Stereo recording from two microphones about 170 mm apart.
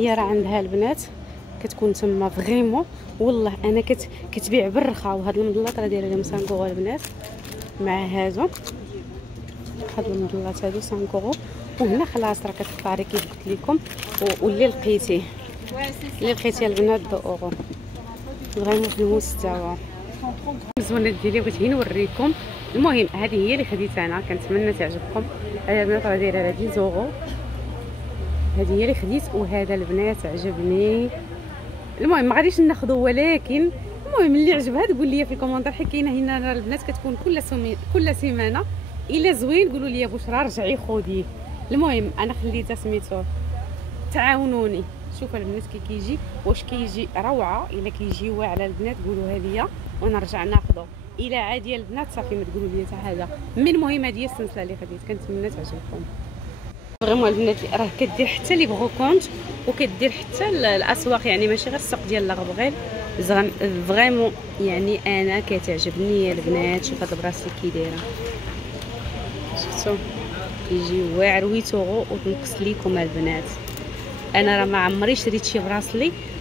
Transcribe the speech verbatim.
هي راه عندها البنات كتكون تما فريمون والله انا كت كتبيع بالرخا. وهاد المضلات راه دايره لهم خمسة اورو البنات مع هادو. هاد المضلات هادو خمسة اورو. وهنا خلاص راه كتختاري كيف قلت لكم واللي لقيتيه اللي لقيتيه البنات دو اورو فريمون في المستوى الزوينات ديالي. بغيت غير نوريكم. المهم هذه هي اللي خديت انا كنتمنى تعجبكم. هذا البنات راه دايره على عشرة اورو. هذه هي اللي خديت وهذا البنات عجبني. المهم ما غاديش ناخذه ولكن المهم اللي عجبها تقول لي في الكومونتير. حيت كاينه هنا البنات كتكون كل سومي كل سيمانه الا زوين قولوا لي بشرى رجعي خذيه. المهم انا خليتها سميتو تعاونوني. شوفوا البنات كي كيجي واش كيجي روعه. الا كيجي واعره البنات قولوا هذه ونرجع ناخذه. الى عاديه البنات صافي ما تقولوا لي حتى هذا. من المهم هذه هي السلسله اللي خديت كنتمنى تعجبكم فريمون البنات. راه كدير حتى لي بغو كونت وكدير حتى الاسواق يعني ماشي غير السوق ديال لاغبغيل فريمون. يعني انا كتعجبني البنات. شوف هاد البراسي كي دايره شفتوا كيجي واعر ثمانية اورو وتنقص ليكم البنات. انا راه ما عمري شريت شي براسلي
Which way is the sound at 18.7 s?
20° right (ahead or behind).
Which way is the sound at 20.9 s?
5° right (ahead or behind).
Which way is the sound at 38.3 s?
15° right (ahead or behind).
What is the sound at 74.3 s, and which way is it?
Speech, centre (ahead or behind).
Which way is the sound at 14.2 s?
5° left (ahead or behind).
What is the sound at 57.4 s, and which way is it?
Speech, 5° right (ahead or behind).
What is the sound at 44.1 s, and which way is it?
Speech, 15° right (ahead or behind).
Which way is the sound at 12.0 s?
5° right (ahead or behind).